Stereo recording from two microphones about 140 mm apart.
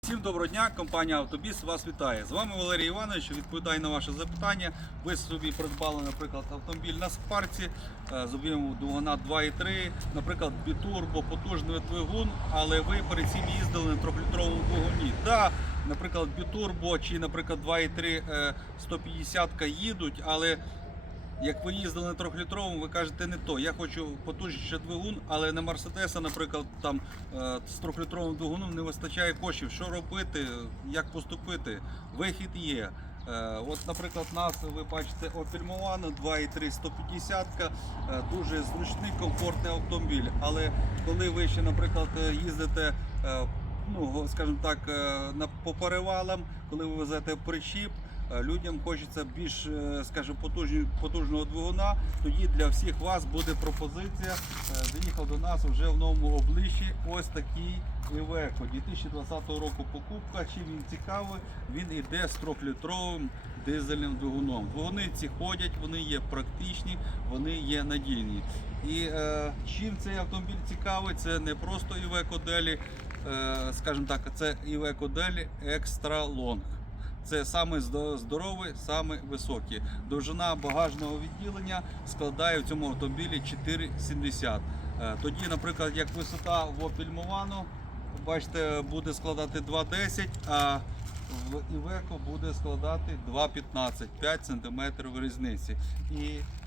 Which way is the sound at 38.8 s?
20° right (ahead or behind).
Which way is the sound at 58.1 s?
15° left (ahead or behind).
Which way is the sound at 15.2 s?
10° right (ahead or behind).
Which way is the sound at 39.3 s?
15° right (ahead or behind).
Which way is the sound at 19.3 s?
10° right (ahead or behind).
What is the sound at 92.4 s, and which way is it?
A man's voice, 5° left (ahead or behind).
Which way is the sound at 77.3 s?
5° left (ahead or behind).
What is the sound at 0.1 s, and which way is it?
Speech, 5° right (ahead or behind).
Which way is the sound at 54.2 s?
Centre (ahead or behind).